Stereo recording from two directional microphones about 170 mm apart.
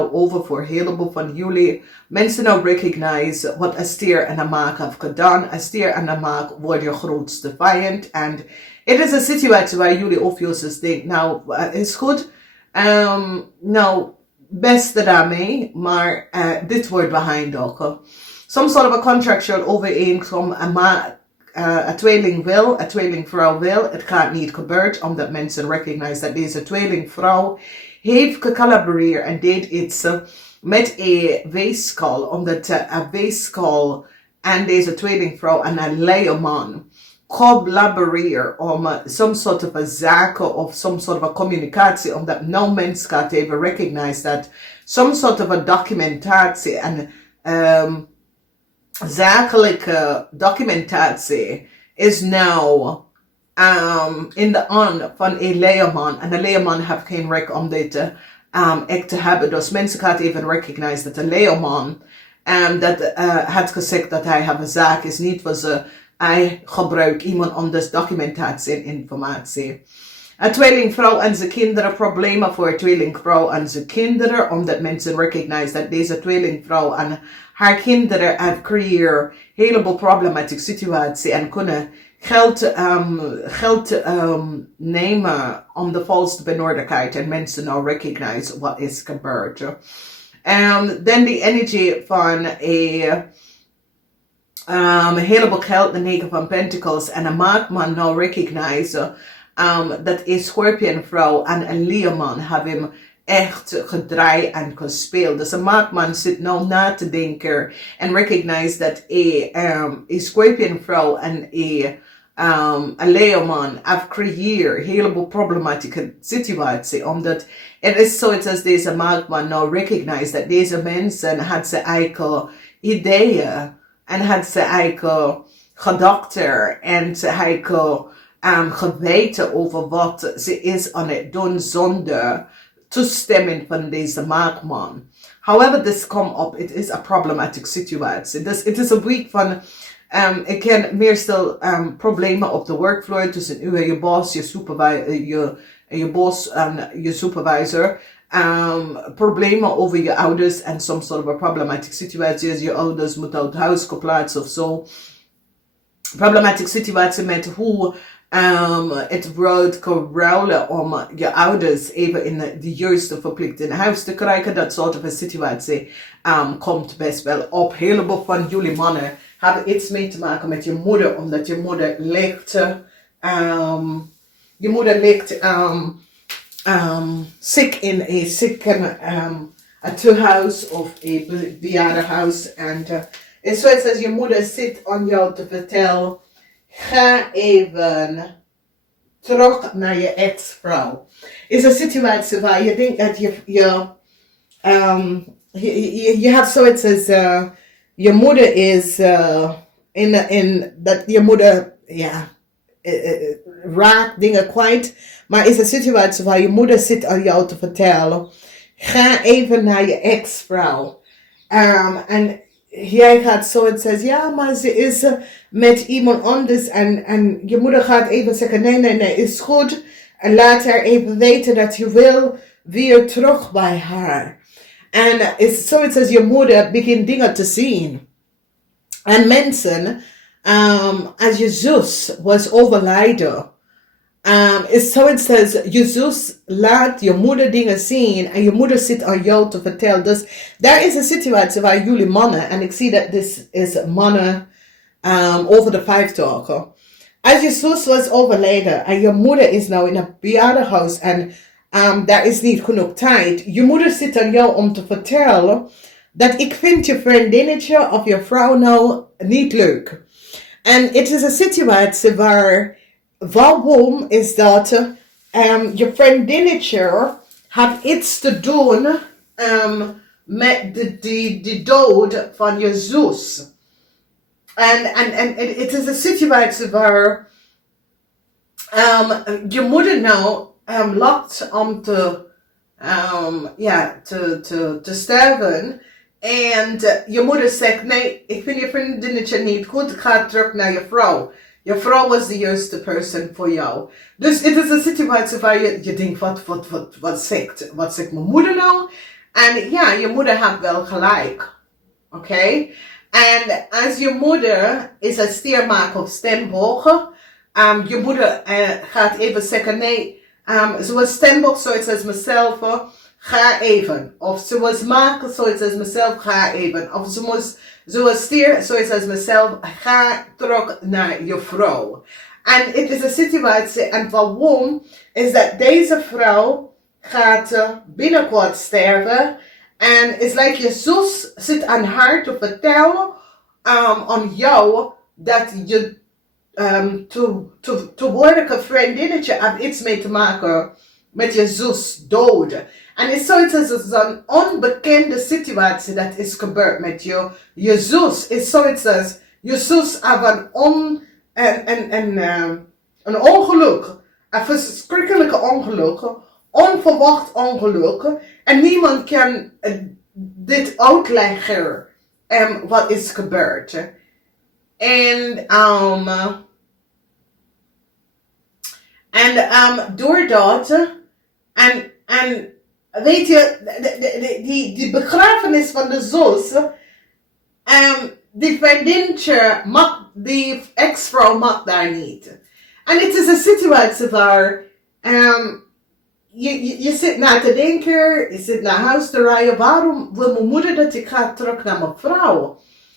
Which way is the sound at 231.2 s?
40° left (ahead or behind).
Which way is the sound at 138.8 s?
15° left (ahead or behind).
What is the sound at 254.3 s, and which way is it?
Speech, 45° left (ahead or behind).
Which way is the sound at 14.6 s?
20° left (ahead or behind).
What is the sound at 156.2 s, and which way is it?
Speech, 20° left (ahead or behind).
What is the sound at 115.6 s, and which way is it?
Speech, 15° left (ahead or behind).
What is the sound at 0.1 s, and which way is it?
Speech, 20° left (ahead or behind).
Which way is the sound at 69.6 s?
15° left (ahead or behind).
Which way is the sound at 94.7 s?
15° left (ahead or behind).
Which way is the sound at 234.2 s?
40° left (ahead or behind).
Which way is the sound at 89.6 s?
15° left (ahead or behind).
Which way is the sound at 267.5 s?
35° left (ahead or behind).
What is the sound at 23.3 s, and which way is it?
Speech, 15° left (ahead or behind).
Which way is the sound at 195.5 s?
40° left (ahead or behind).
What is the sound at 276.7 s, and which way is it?
Speech, 25° left (ahead or behind).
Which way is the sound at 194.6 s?
60° left (ahead or behind).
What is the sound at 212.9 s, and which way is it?
Speech, 45° left (ahead or behind).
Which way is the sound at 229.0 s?
40° left (ahead or behind).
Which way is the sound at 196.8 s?
55° left (ahead or behind).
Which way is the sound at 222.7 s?
50° left (ahead or behind).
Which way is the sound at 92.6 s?
15° left (ahead or behind).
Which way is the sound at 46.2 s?
15° left (ahead or behind).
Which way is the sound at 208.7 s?
45° left (ahead or behind).